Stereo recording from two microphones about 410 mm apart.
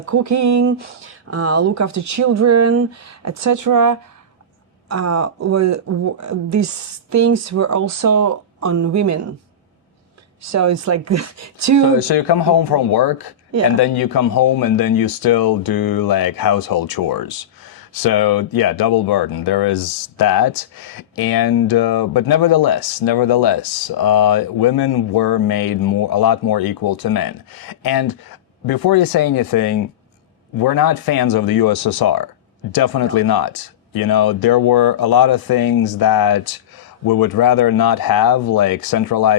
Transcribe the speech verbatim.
cooking, uh, look after children, et cetera. Uh, well, these things were also on women. So it's like two. So, so you come home from work, yeah. and then you come home, and then you still do like household chores. So yeah, double burden. There is that, and uh, but nevertheless, nevertheless, uh, women were made more, a lot more equal to men. And before you say anything, we're not fans of the U S S R. Definitely not. You know, there were a lot of things that we would rather not have, like centralized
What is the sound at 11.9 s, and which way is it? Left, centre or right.
Speech, left.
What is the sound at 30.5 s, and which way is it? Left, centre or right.
Speech, left.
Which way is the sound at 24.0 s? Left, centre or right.
Left.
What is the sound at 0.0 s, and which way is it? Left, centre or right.
Speech, right.